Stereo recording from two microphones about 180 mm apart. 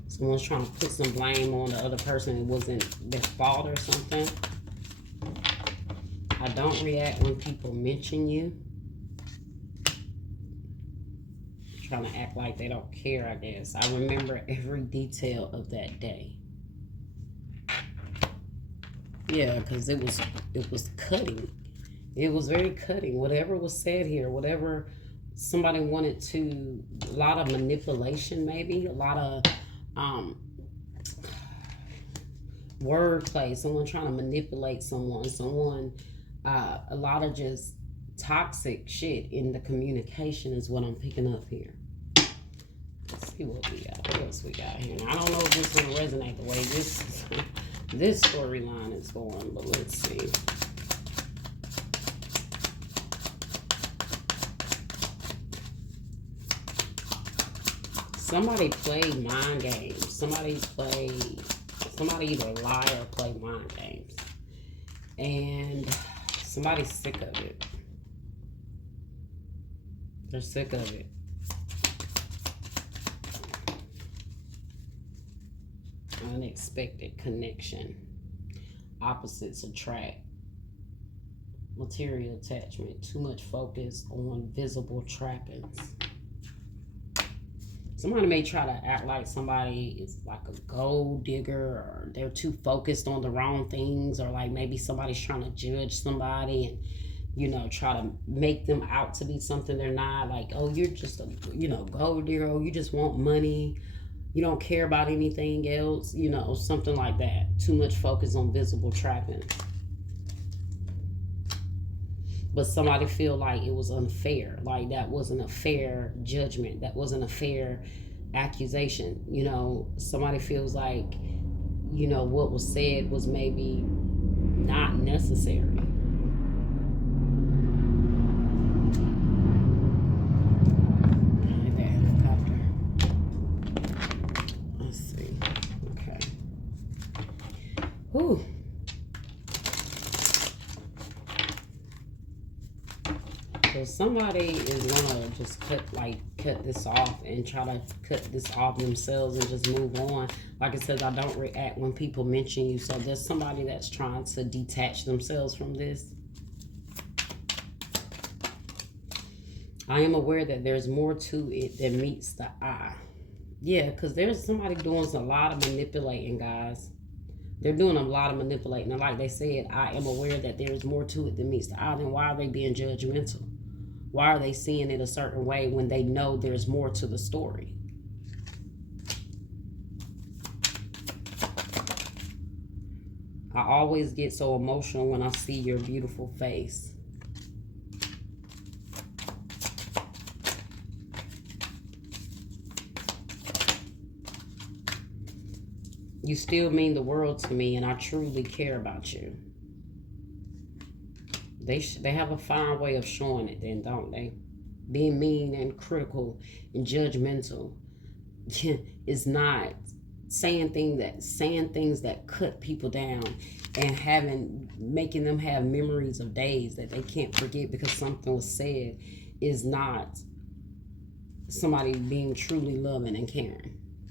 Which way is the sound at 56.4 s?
30° left (ahead or behind).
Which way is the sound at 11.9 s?
40° left (ahead or behind).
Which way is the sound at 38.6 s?
40° left (ahead or behind).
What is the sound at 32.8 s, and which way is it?
Speech, 40° left (ahead or behind).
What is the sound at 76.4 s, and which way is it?
Speech, 40° left (ahead or behind).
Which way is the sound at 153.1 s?
40° left (ahead or behind).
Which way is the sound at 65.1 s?
40° left (ahead or behind).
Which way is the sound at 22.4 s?
40° left (ahead or behind).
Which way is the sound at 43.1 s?
40° left (ahead or behind).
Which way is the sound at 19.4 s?
40° left (ahead or behind).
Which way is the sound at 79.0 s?
40° left (ahead or behind).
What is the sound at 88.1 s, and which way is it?
Speech, 40° left (ahead or behind).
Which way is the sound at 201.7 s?
40° left (ahead or behind).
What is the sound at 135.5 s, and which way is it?
Typing, 35° left (ahead or behind).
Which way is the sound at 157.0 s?
30° left (ahead or behind).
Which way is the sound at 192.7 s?
35° left (ahead or behind).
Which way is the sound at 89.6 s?
40° left (ahead or behind).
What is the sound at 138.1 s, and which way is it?
Speech, 40° left (ahead or behind).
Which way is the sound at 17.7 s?
35° left (ahead or behind).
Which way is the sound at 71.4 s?
30° left (ahead or behind).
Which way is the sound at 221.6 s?
40° left (ahead or behind).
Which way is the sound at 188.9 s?
35° left (ahead or behind).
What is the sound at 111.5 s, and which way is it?
Tick-tock, 25° left (ahead or behind).